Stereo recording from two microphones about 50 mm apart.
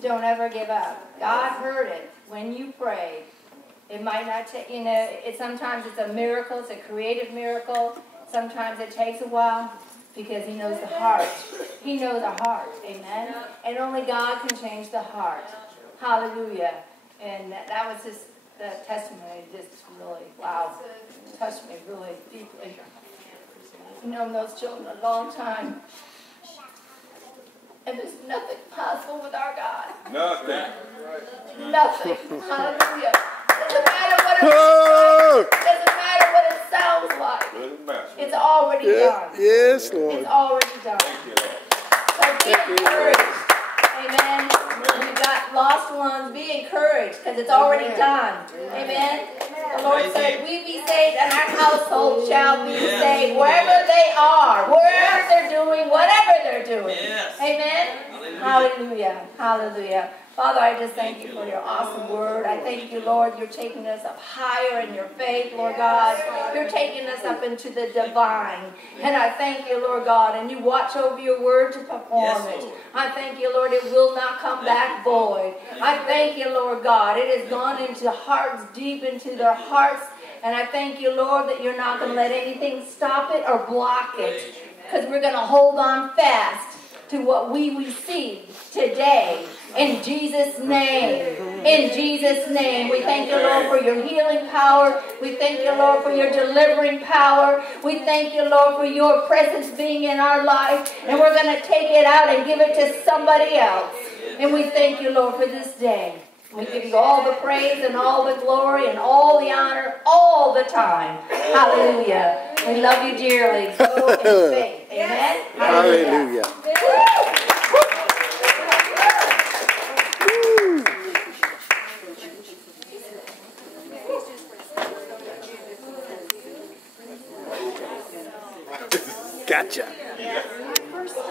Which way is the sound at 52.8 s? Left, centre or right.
Centre.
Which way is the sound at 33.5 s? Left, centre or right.
Right.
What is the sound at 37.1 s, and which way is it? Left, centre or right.
Speech, centre.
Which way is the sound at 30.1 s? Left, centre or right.
Right.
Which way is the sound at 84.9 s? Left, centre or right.
Centre.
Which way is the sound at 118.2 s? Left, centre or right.
Left.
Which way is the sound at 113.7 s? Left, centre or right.
Centre.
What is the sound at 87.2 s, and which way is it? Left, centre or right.
A man's voice, centre.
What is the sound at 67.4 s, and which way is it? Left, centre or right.
A man's voice, centre.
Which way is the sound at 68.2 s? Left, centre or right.
Centre.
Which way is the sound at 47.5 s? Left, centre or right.
Centre.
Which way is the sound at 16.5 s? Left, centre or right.
Centre.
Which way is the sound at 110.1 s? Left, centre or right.
Centre.